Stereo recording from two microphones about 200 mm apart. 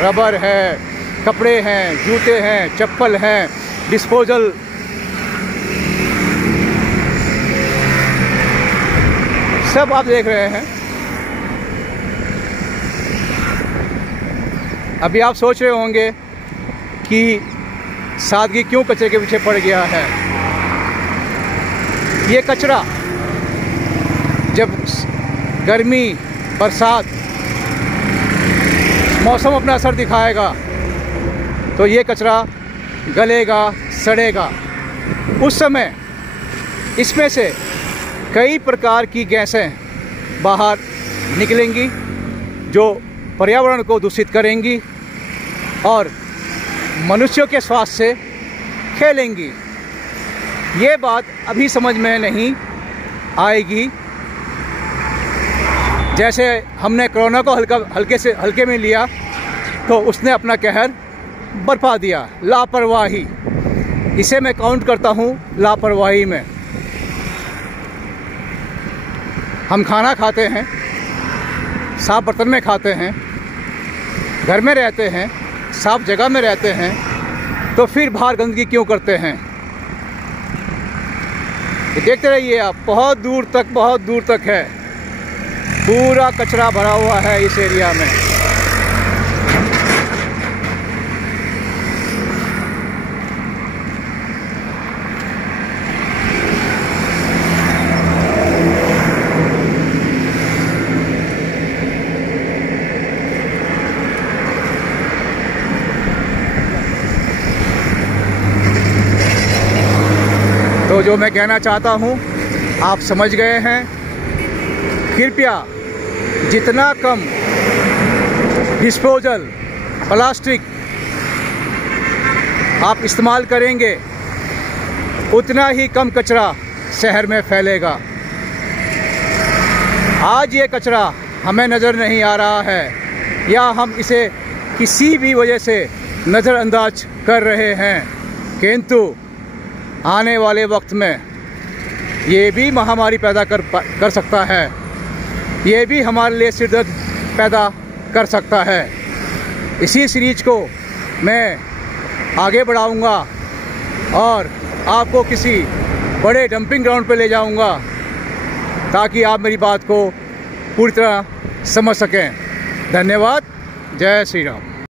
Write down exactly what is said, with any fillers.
Rubber है, कपड़े हैं, जूते हैं, चप्पल हैं, डिस्पोजल सब आप देख रहे हैं। अभी आप सोच रहे होंगे कि सादगी क्यों कचरे के पीछे पड़ गया है। ये कचरा जब गर्मी, बरसात, मौसम अपना असर दिखाएगा तो ये कचरा गलेगा, सड़ेगा। उस समय इसमें से कई प्रकार की गैसें बाहर निकलेंगी जो पर्यावरण को दूषित करेंगी और मनुष्यों के स्वास्थ्य से खेलेंगी। ये बात अभी समझ में नहीं आएगी। जैसे हमने कोरोना को हल्का हल्के से हल्के में लिया तो उसने अपना कहर बरपा दिया। लापरवाही, इसे मैं काउंट करता हूँ लापरवाही में। हम खाना खाते हैं, साफ बर्तन में खाते हैं, घर में रहते हैं, साफ जगह में रहते हैं, तो फिर बाहर गंदगी क्यों करते हैं? देखते रहिए आप, बहुत दूर तक बहुत दूर तक है, पूरा कचरा भरा हुआ है इस एरिया में। तो जो मैं कहना चाहता हूँ आप समझ गए हैं। कृपया जितना कम डिस्पोजल, प्लास्टिक आप इस्तेमाल करेंगे उतना ही कम कचरा शहर में फैलेगा। आज ये कचरा हमें नज़र नहीं आ रहा है या हम इसे किसी भी वजह से नज़रअंदाज कर रहे हैं, किंतु आने वाले वक्त में ये भी महामारी पैदा कर कर सकता है, ये भी हमारे लिए सिरदर्द पैदा कर सकता है। इसी सीरीज को मैं आगे बढ़ाऊंगा और आपको किसी बड़े डंपिंग ग्राउंड पर ले जाऊंगा ताकि आप मेरी बात को पूरी तरह समझ सकें। धन्यवाद। जय श्री राम।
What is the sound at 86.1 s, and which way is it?
Speech, centre (ahead or behind).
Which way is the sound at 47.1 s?
5° left (ahead or behind).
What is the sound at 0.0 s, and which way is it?
Speech, 5° right (ahead or behind).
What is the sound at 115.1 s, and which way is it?
Speech, 10° left (ahead or behind).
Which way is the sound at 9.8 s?
Centre (ahead or behind).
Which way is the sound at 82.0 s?
Centre (ahead or behind).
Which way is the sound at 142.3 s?
5° left (ahead or behind).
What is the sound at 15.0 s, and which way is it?
Speech, centre (ahead or behind).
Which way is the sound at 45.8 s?
Centre (ahead or behind).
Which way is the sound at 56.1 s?
Centre (ahead or behind).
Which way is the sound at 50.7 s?
Centre (ahead or behind).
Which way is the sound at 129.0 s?
50° left (ahead or behind).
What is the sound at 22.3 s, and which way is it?
Speech, centre (ahead or behind).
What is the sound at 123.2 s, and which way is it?
Speech, 5° left (ahead or behind).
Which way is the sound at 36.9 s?
5° left (ahead or behind).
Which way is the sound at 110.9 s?
5° left (ahead or behind).